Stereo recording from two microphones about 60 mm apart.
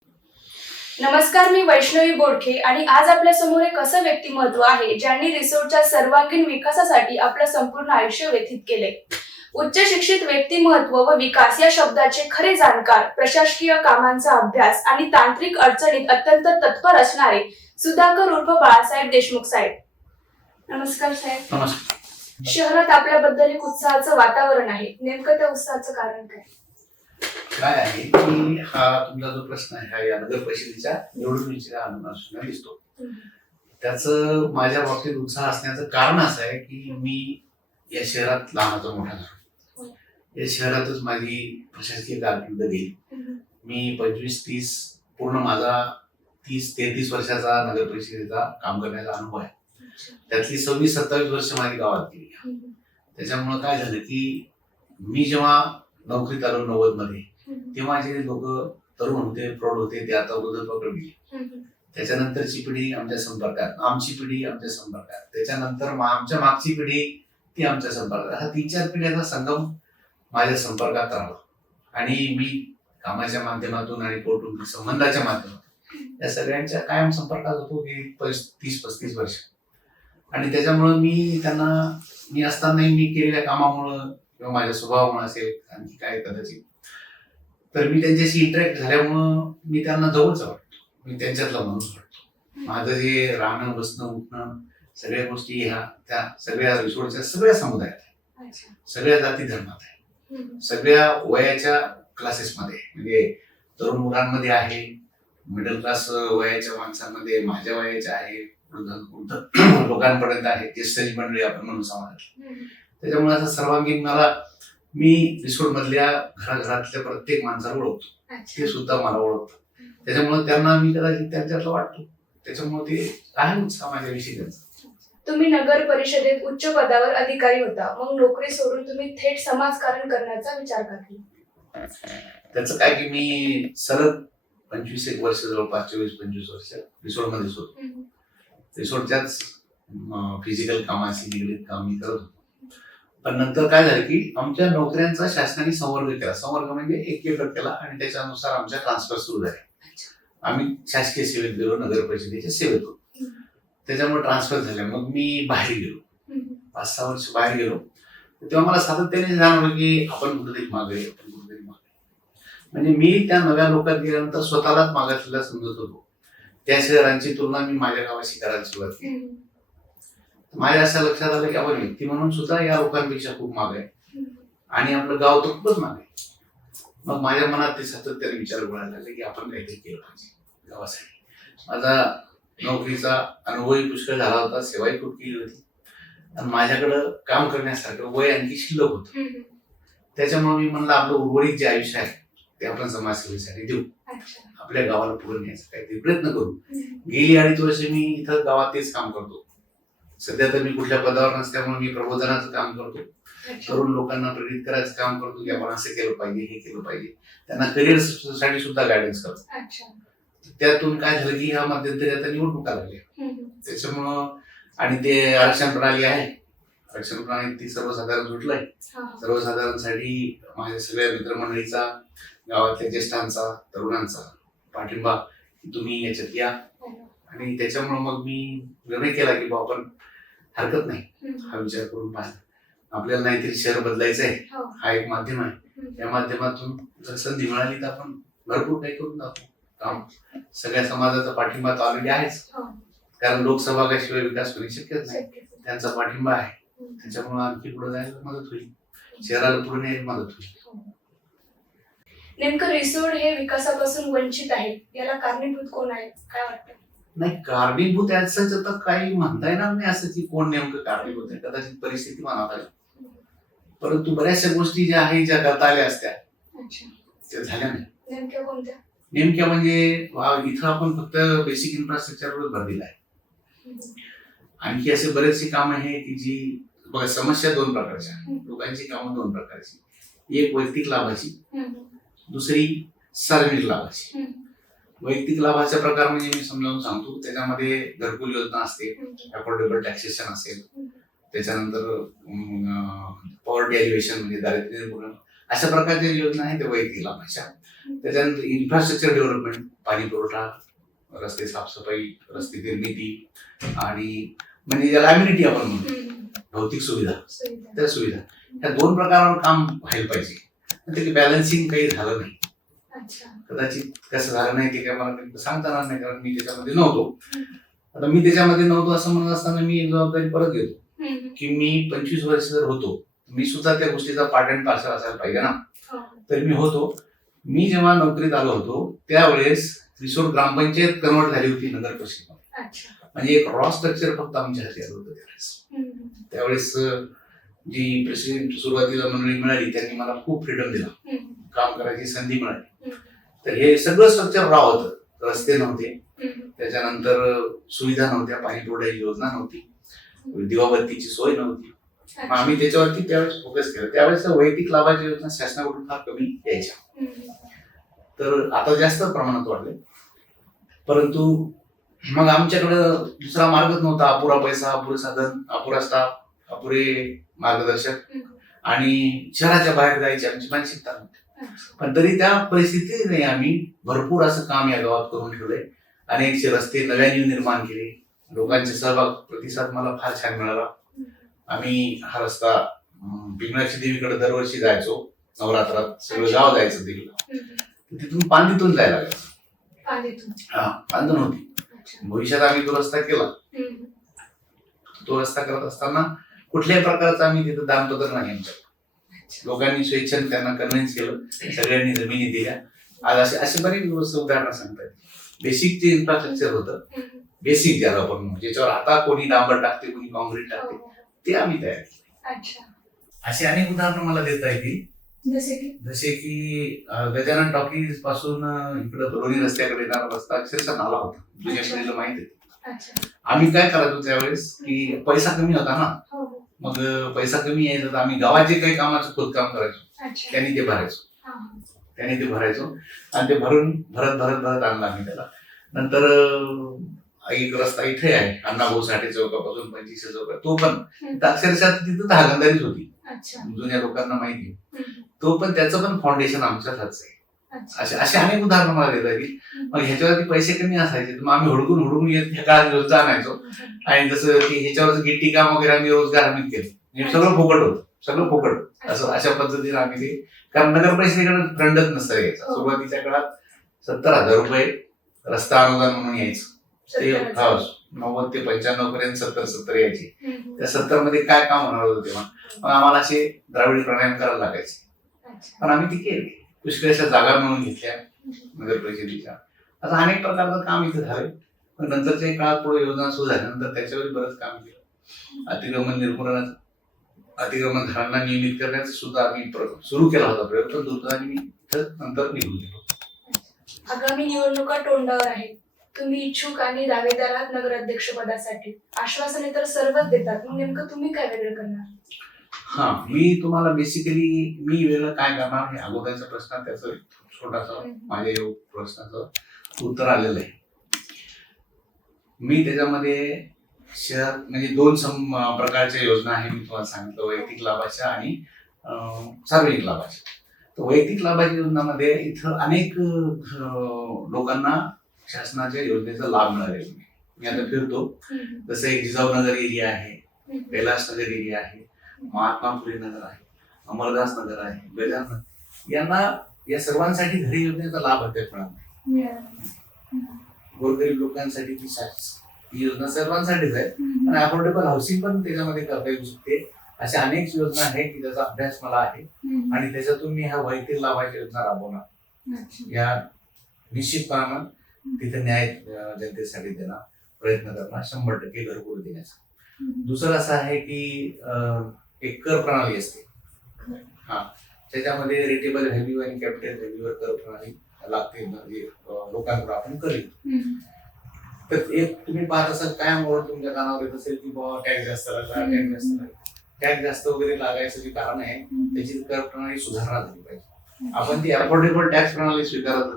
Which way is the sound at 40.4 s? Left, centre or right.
Centre.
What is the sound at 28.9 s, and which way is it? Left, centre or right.
Speech, centre.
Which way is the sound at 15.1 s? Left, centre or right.
Centre.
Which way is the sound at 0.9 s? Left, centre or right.
Centre.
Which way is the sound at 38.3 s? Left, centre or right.
Centre.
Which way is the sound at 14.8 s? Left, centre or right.
Centre.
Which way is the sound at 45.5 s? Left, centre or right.
Right.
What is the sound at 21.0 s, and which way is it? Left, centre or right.
A woman's voice, centre.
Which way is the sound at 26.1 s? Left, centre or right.
Centre.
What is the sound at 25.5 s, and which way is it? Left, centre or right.
A woman's voice, left.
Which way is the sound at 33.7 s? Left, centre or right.
Centre.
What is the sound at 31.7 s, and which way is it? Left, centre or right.
Speech, centre.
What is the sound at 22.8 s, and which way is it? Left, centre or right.
A woman's voice, centre.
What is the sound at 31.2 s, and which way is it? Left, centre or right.
Speech, right.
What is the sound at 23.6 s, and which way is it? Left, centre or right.
A woman's voice, centre.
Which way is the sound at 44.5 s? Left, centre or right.
Centre.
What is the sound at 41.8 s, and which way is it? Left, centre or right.
Speech, right.